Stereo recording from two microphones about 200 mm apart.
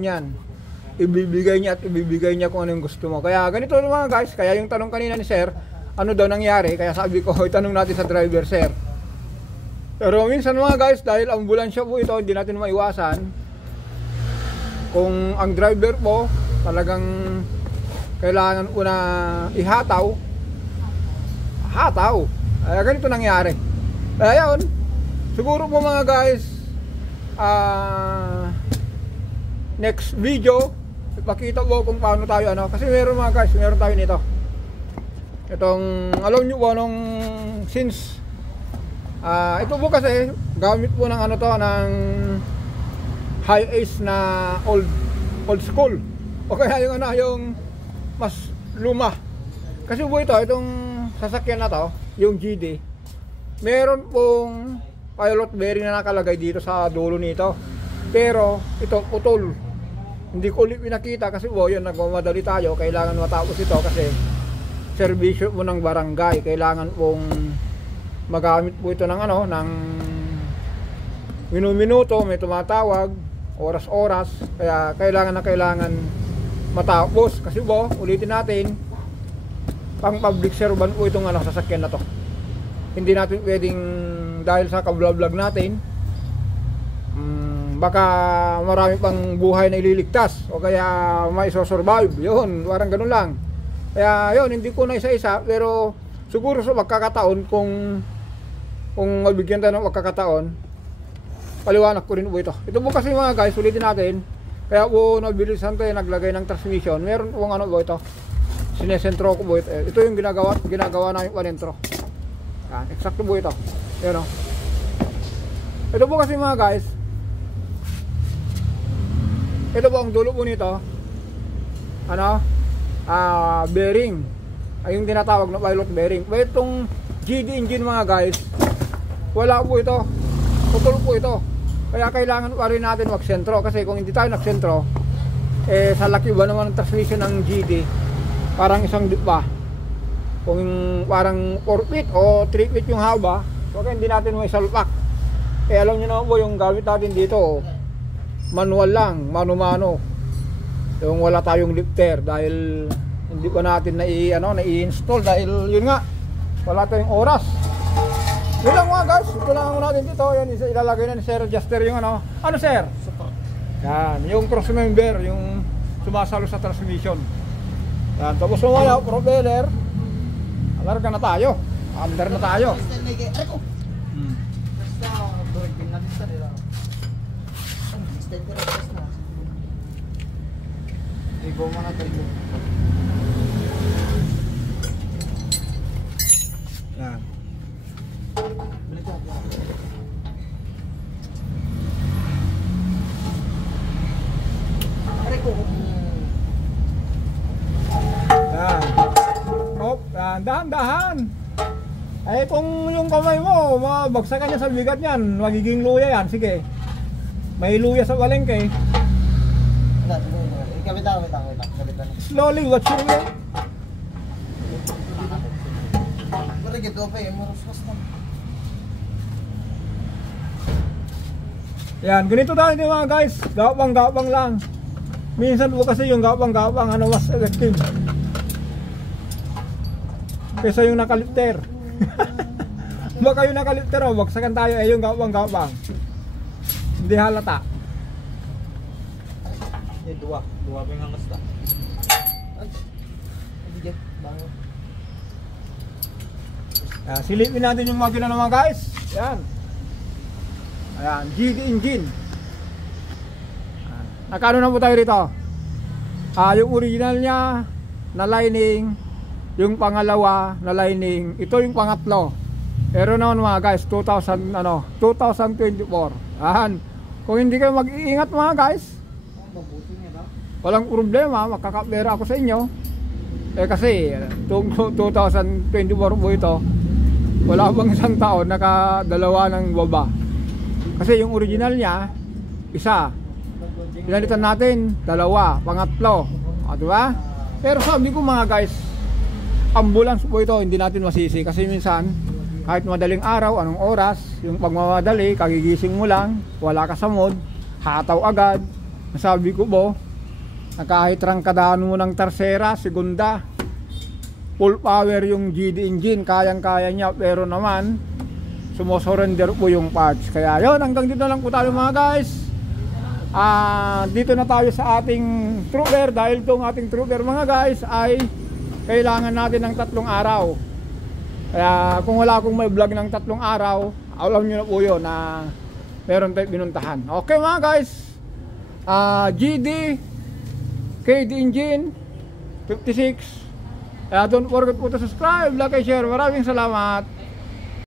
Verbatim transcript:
yan. Ibibigay niya at ibibigay niya kung ano yung gusto mo. Kaya ganito mga guys, kaya yung tanong kanina ni sir, ano daw nangyari? Kaya sabi ko, itanong natin sa driver sir. Pero minsan mga guys, dahil ambulansya po ito, hindi natin maiwasan. Kung ang driver po talagang kailangan po na ihataw, hataw. Kaya ganito nangyari. Kaya yun, siguro po mga guys, uh, next video, ipakita ko kung paano tayo ano. Kasi meron mga guys, meron tayo nito. Itong, alam nyo po, nung since uh, ito po kasi, gamit po ng ano to, ng high ace na old old school. O kaya yung ano, yung mas luma. Kasi po ito, itong sasakyan na to, yung G D, meron pong pilot bearing na nakalagay dito sa dulo nito. Pero ito putol. Hindi ko ulit pinakita kasi po yun, nagmamadali tayo, kailangan matapos ito kasi servisyo po ng barangay, kailangan pong magamit po ito ng ano, ng minuminuto, may tumatawag, oras-oras, kaya kailangan na kailangan matapos kasi po, ulitin natin, pang public servant po itong ano, sasakyan na to. Hindi natin pwedeng, dahil sa ka-vlog natin, um, baka marami pang buhay na ililigtas o kaya may so-survive, yun, parang ganun lang. Kaya yun, hindi ko na isa-isa, pero siguro sa magkakataon, kung kung mabigyan tayo ng magkakataon, paliwanag ko rin po ito. Ito po kasi mga guys, ulitin natin, kaya po nabilisan tayo naglagay ng transmission. Meron po ano po ito, sinesentro ko po ito. Ito yung ginagawa, ginagawa namin panentro. Yan, eksakto po ito. Yan o. Ito po kasi mga guys, ito po ang dulo po nito, ano, ah, uh, bearing, ay yung tinatawag na pilot bearing. Pero itong G D engine mga guys, wala po ito, putol po ito. Kaya kailangan pa rin natin magsentro, kasi kung hindi tayo nagsentro, eh sa laki ba naman ang transmission ng G D, parang isang dip pa, kung parang four feet o three feet yung haba, kaya hindi natin may salpak. Eh alam nyo naman po yung gamit natin dito, manual lang, mano-mano, yung wala tayong lifter dahil hindi pa natin na i ano na i-install dahil yun nga, wala tayong oras. Yun lang mga guys, ito lang natin dito. Yan, ilalagay na ni Sir Juster yung ano, ano sir? Support. Yan, yung cross member, yung sumasalo sa transmission. Yan, tapos mamaya propeller, alarga na tayo, under na tayo. Hmm. Igo mo na tayo. Yan. Yan. Hop, yan. Dahan-dahan. Eh kung yung kamay mo mabagsakan niya sa bigat niyan, magiging luya yan. Sige. May luya sa palengke. Kapit ako, kapit ako, kapit ako. Slowly, what's your name? Marigit o pa eh, maruskas na. Yan, ganito tayo mga guys. Gapang-gapang lang. Minsan po kasi yung gapang-gapang ano mas effective kaysa yung nakalipter. Baka yung nakalipter o, bagsakan tayo eh yung gapang-gapang. Hindi halata. Eh, dua. Dua pa yung hangas na. Hindi, bango. Ah, silipin natin yung makina naman guys. Yan. Ayan, G D engine. Nakano na po tayo rito? Ah, yung original niya na lining, yung pangalawa na lining, ito yung pangatlo. Pero naman mga guys, two thousand ano, two thousand twenty-four. Ayan. Kung hindi kayo mag-iingat mga guys, walang problema, makakapera ako sa inyo. Eh kasi two thousand twenty-four po ito. Wala bang isang taon nakadalawa ng baba. Kasi yung original niya isa. Pinalitan natin dalawa, pangatlo. O, diba? Pero sabi ko mga guys, ambulance po ito, hindi natin masisi. Kasi minsan, kahit madaling araw, anong oras, yung pagmamadali, kagigising mo lang, wala ka sa mood, hataw agad. Sabi ko po, na kahit rangkadahan mo ng tersera, segunda, full power yung G D engine, kayang-kaya niya. Pero naman, sumusurrender po yung parts. Kaya yun, hanggang dito lang po tayo mga guys. Uh, dito na tayo sa ating trooper. Dahil itong ating trooper mga guys ay kailangan natin ng tatlong araw. Kaya kung wala akong may vlog ng tatlong araw, alam nyo na po yun na meron tayong binuntahan. Okay mga guys, uh, G D K D engine fifty-six. uh, Don't forget po to subscribe, like, and share. Maraming salamat.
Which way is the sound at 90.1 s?
5° left (ahead or behind).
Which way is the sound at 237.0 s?
15° left (ahead or behind).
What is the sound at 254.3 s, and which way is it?
Speech, 5° right (ahead or behind).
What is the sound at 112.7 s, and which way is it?
Speech, 10° right (ahead or behind).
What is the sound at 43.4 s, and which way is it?
Speech, 5° left (ahead or behind).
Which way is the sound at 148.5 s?
5° left (ahead or behind).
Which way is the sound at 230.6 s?
20° left (ahead or behind).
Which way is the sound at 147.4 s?
5° left (ahead or behind).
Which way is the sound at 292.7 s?
5° right (ahead or behind).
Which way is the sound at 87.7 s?
5° left (ahead or behind).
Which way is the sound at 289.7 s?
10° right (ahead or behind).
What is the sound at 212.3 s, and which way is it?
Speech, 20° left (ahead or behind).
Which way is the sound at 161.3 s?
5° right (ahead or behind).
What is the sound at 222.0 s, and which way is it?
Speech, 10° left (ahead or behind).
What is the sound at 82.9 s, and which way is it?
Speech, 5° left (ahead or behind).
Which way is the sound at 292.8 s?
5° right (ahead or behind).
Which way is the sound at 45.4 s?
5° left (ahead or behind).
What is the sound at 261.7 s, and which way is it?
Speech, 20° right (ahead or behind).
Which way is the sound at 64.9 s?
5° left (ahead or behind).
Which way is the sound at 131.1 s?
5° right (ahead or behind).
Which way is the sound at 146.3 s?
10° right (ahead or behind).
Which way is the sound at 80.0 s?
5° left (ahead or behind).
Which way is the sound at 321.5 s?
10° right (ahead or behind).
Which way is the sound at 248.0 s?
5° left (ahead or behind).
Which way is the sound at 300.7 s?
25° right (ahead or behind).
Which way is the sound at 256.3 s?
10° right (ahead or behind).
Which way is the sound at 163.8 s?
5° right (ahead or behind).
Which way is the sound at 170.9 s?
Centre (ahead or behind).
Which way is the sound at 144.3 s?
5° left (ahead or behind).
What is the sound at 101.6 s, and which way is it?
Speech, centre (ahead or behind).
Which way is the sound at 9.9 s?
Centre (ahead or behind).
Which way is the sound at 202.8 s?
25° left (ahead or behind).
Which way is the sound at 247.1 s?
20° left (ahead or behind).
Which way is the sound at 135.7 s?
10° right (ahead or behind).